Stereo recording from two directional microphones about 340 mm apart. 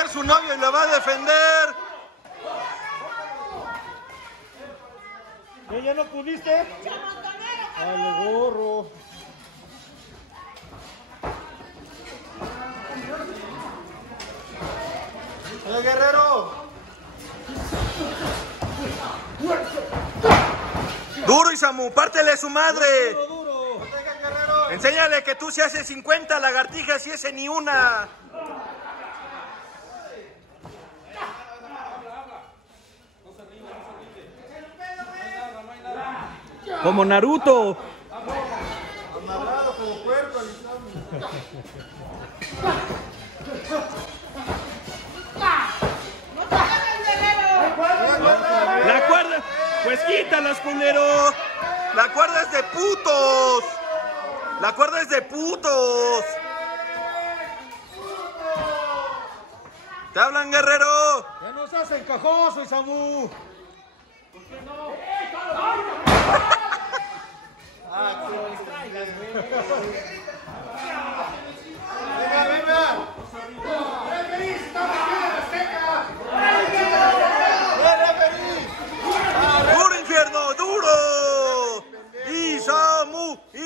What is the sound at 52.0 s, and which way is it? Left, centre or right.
A man's voice, centre.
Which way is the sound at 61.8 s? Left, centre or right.
Centre.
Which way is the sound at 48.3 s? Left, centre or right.
Centre.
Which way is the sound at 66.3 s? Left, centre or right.
Centre.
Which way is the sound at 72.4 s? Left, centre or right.
Centre.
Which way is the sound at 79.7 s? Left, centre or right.
Centre.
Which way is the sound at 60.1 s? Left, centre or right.
Centre.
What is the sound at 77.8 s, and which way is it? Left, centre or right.
Music, centre.